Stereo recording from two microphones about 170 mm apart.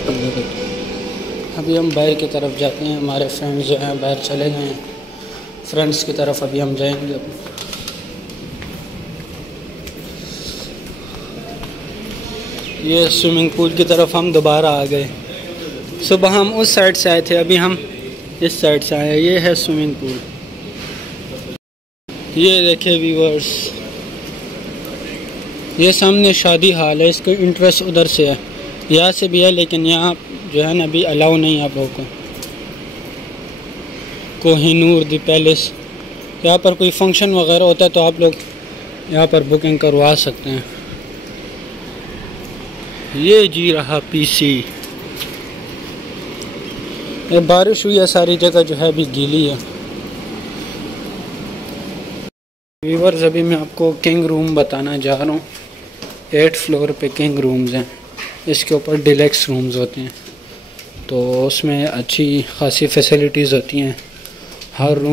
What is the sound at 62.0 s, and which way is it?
Speech, 30° left (ahead or behind).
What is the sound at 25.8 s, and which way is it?
Speech, 50° left (ahead or behind).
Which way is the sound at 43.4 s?
5° left (ahead or behind).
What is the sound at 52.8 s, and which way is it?
Speech, 10° left (ahead or behind).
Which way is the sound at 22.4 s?
40° left (ahead or behind).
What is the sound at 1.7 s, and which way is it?
Speech, 25° left (ahead or behind).